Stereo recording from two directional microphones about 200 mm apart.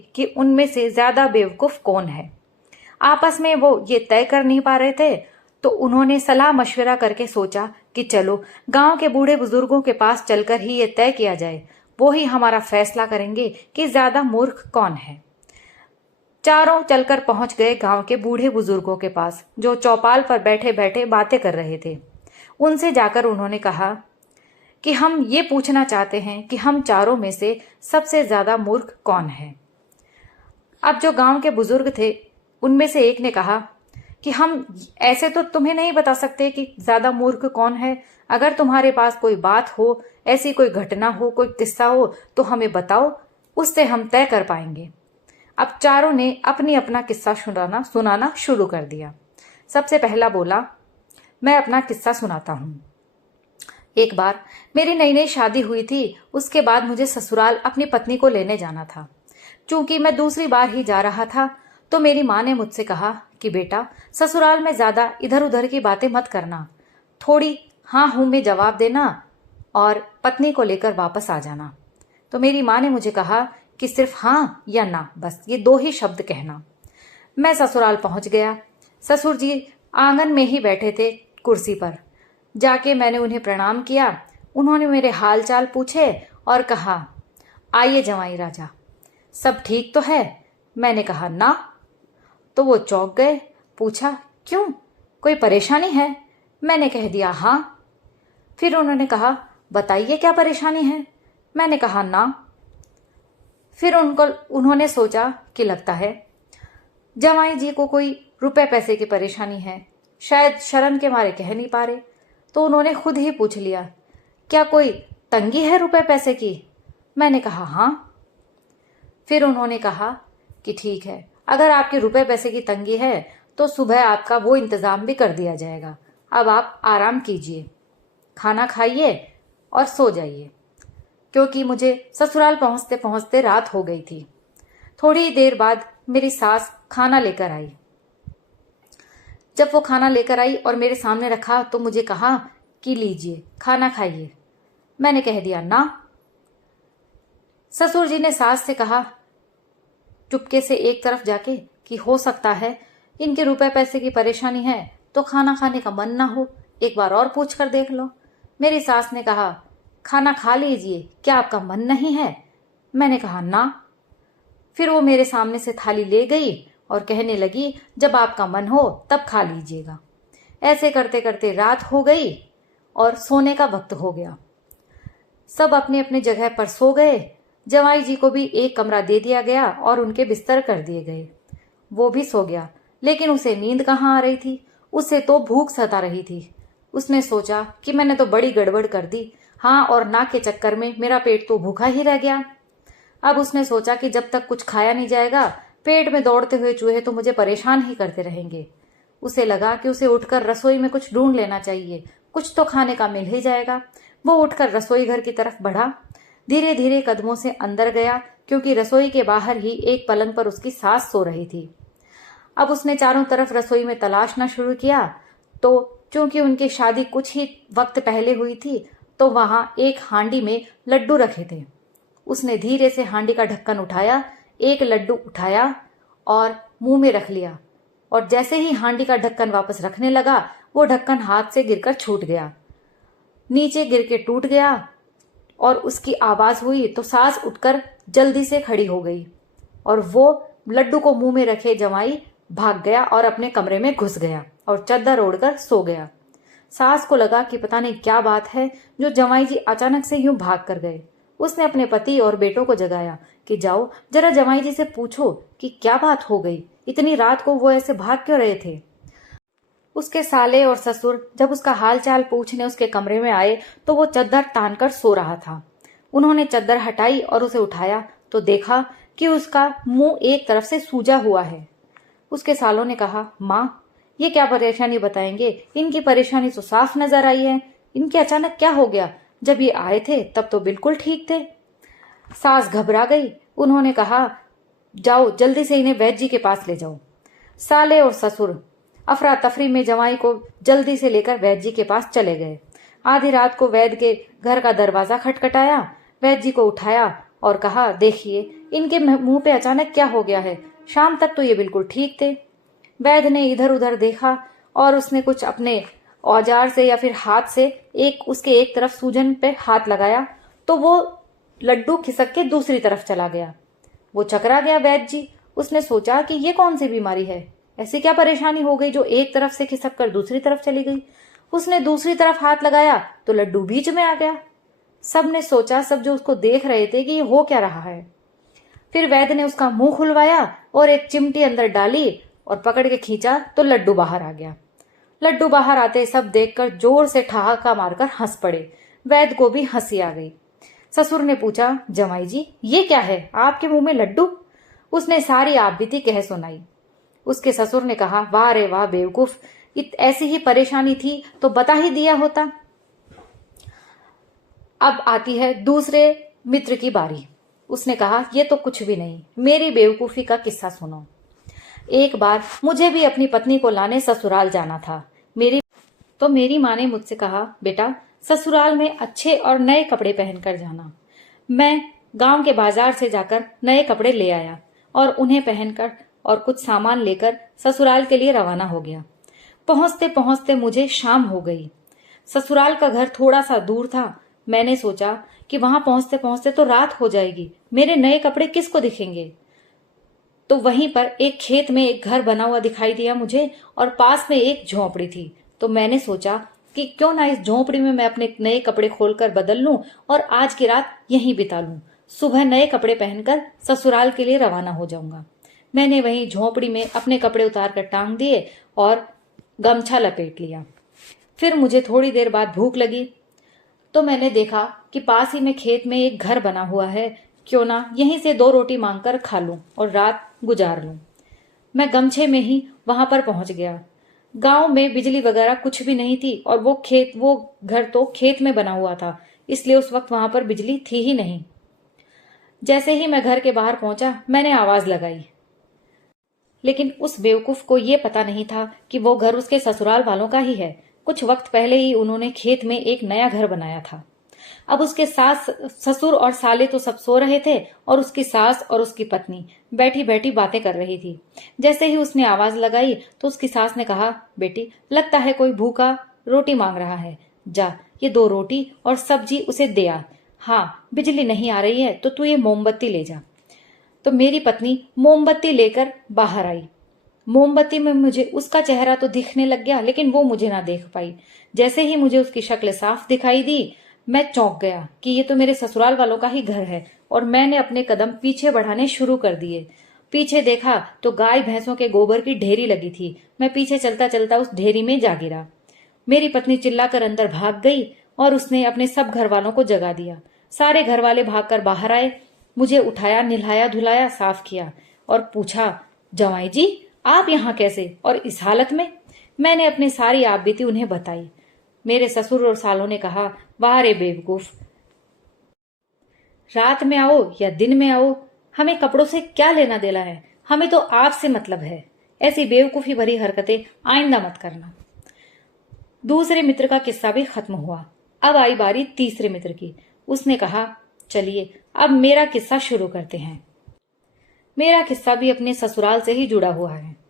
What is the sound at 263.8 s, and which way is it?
A woman's voice, 20° left (ahead or behind).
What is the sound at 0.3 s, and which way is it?
A woman's voice, 10° left (ahead or behind).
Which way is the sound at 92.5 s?
20° left (ahead or behind).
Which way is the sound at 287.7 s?
20° left (ahead or behind).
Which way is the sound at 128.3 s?
20° left (ahead or behind).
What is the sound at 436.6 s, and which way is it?
Speech, 30° left (ahead or behind).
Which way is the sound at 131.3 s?
20° left (ahead or behind).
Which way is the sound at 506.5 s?
30° left (ahead or behind).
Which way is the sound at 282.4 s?
20° left (ahead or behind).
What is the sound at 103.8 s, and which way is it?
A woman's voice, 20° left (ahead or behind).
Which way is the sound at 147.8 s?
20° left (ahead or behind).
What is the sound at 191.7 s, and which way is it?
A woman's voice, 25° left (ahead or behind).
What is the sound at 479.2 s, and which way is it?
A woman's voice, 30° left (ahead or behind).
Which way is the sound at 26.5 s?
15° left (ahead or behind).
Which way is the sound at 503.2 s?
30° left (ahead or behind).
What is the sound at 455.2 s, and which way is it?
A woman's voice, 30° left (ahead or behind).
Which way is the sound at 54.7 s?
15° left (ahead or behind).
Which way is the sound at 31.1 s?
15° left (ahead or behind).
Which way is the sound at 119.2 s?
20° left (ahead or behind).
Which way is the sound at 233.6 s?
25° left (ahead or behind).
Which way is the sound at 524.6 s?
30° left (ahead or behind).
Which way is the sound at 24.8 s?
15° left (ahead or behind).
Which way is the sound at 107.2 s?
20° left (ahead or behind).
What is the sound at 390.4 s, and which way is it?
Speech, 30° left (ahead or behind).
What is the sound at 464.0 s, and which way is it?
A woman's voice, 30° left (ahead or behind).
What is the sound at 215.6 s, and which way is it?
A woman's voice, 20° left (ahead or behind).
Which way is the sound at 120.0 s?
15° left (ahead or behind).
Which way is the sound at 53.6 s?
15° left (ahead or behind).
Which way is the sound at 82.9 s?
20° left (ahead or behind).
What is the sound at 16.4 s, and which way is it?
A woman's voice, 15° left (ahead or behind).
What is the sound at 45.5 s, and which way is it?
A woman's voice, 15° left (ahead or behind).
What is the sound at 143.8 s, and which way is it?
A woman's voice, 25° left (ahead or behind).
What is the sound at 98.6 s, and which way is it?
A woman's voice, 20° left (ahead or behind).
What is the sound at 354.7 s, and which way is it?
A woman's voice, 20° left (ahead or behind).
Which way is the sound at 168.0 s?
25° left (ahead or behind).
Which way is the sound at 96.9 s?
20° left (ahead or behind).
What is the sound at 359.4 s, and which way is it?
A woman's voice, 20° left (ahead or behind).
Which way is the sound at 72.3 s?
15° left (ahead or behind).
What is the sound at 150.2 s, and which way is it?
A woman's voice, 20° left (ahead or behind).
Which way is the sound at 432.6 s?
30° left (ahead or behind).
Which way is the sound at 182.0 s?
20° left (ahead or behind).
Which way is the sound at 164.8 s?
20° left (ahead or behind).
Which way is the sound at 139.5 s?
20° left (ahead or behind).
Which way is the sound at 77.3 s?
20° left (ahead or behind).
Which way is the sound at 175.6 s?
25° left (ahead or behind).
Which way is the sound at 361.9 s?
20° left (ahead or behind).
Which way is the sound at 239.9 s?
25° left (ahead or behind).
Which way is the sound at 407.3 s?
30° left (ahead or behind).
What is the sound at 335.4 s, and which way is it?
A woman's voice, 20° left (ahead or behind).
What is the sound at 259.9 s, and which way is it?
A woman's voice, 15° left (ahead or behind).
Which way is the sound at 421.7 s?
30° left (ahead or behind).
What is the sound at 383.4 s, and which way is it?
Speech, 30° left (ahead or behind).